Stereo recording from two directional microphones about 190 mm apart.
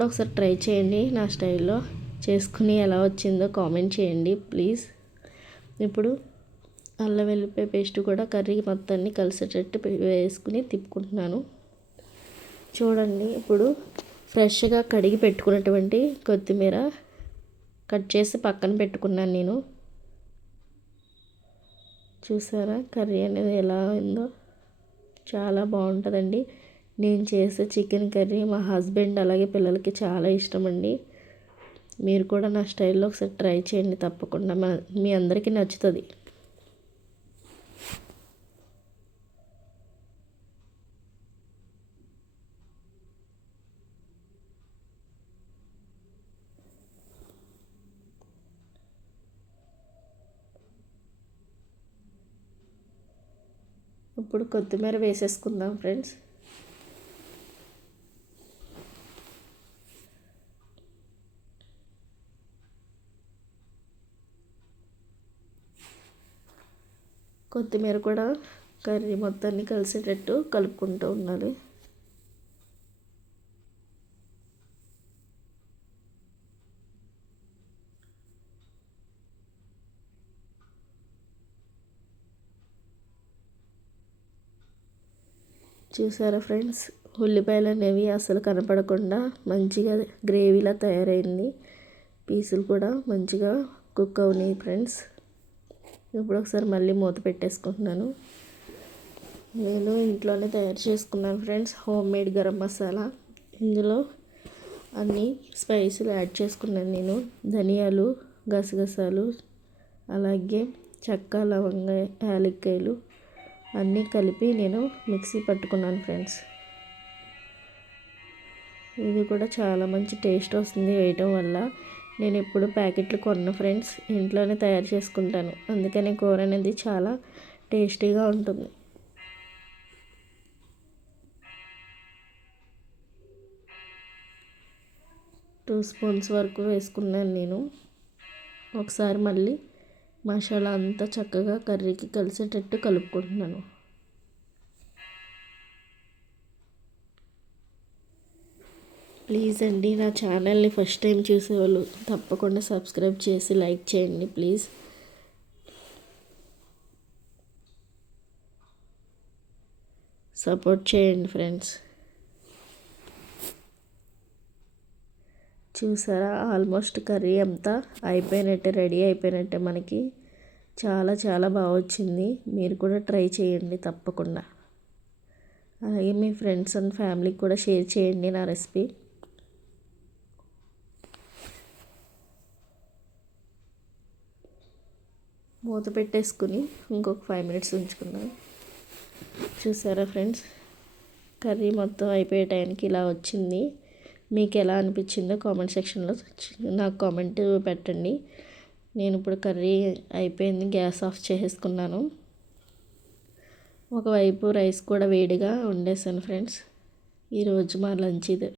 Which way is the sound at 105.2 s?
35° right (ahead or behind).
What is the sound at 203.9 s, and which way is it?
A woman's voice, 5° right (ahead or behind).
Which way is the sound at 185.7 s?
15° right (ahead or behind).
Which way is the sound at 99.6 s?
20° right (ahead or behind).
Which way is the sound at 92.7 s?
10° right (ahead or behind).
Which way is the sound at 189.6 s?
10° right (ahead or behind).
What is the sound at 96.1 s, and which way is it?
Speech, 10° right (ahead or behind).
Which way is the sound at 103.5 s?
20° right (ahead or behind).